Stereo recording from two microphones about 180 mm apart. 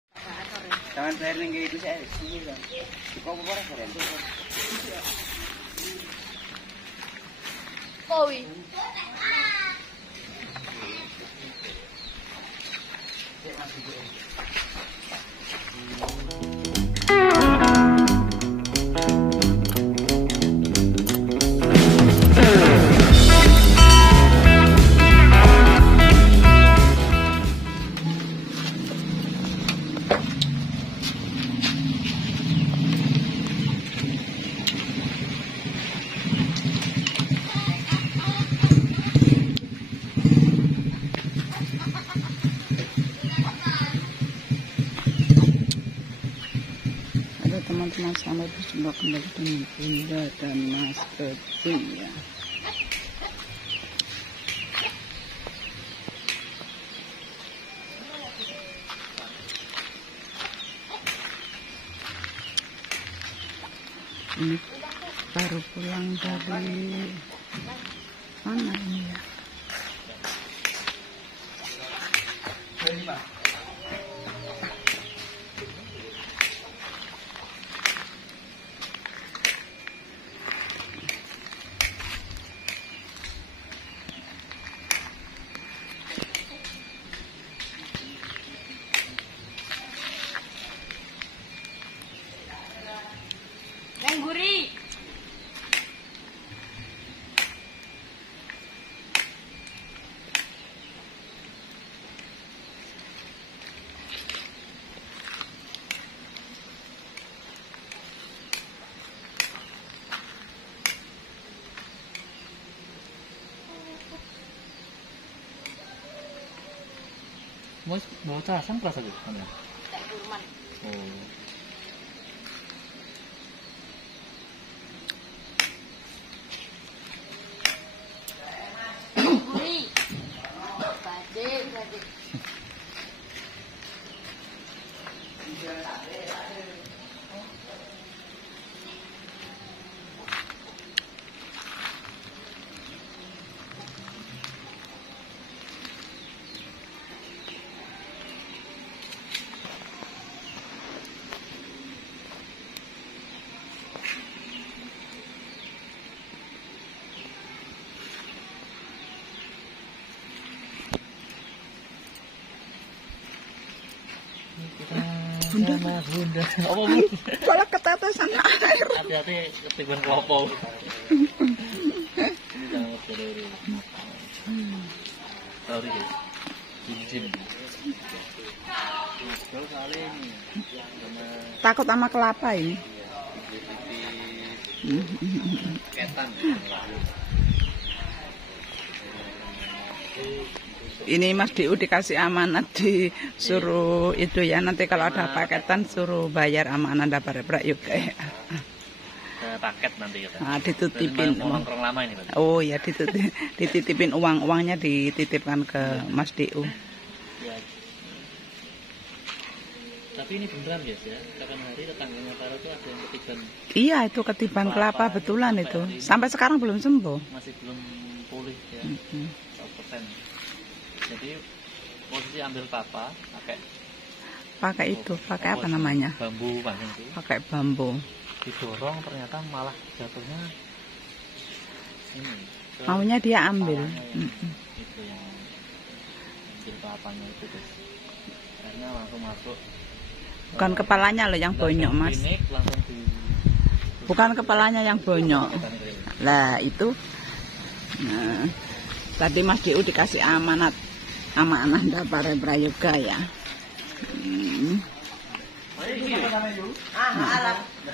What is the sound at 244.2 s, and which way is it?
Speech, 25° right (ahead or behind).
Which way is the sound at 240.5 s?
5° left (ahead or behind).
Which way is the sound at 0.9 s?
Centre (ahead or behind).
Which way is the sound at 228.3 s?
15° right (ahead or behind).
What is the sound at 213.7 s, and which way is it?
Speech, centre (ahead or behind).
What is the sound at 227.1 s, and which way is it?
Speech, centre (ahead or behind).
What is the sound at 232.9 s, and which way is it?
Speech, 10° left (ahead or behind).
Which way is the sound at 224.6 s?
5° left (ahead or behind).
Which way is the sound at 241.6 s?
10° right (ahead or behind).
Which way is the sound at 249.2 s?
30° right (ahead or behind).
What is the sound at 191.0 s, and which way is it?
Speech, centre (ahead or behind).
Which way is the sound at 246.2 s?
20° right (ahead or behind).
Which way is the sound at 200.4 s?
Centre (ahead or behind).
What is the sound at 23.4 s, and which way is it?
Music, centre (ahead or behind).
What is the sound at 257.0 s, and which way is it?
Speech, centre (ahead or behind).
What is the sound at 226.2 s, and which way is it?
Speech, 10° right (ahead or behind).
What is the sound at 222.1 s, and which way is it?
Speech, 10° right (ahead or behind).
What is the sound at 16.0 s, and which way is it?
Music, centre (ahead or behind).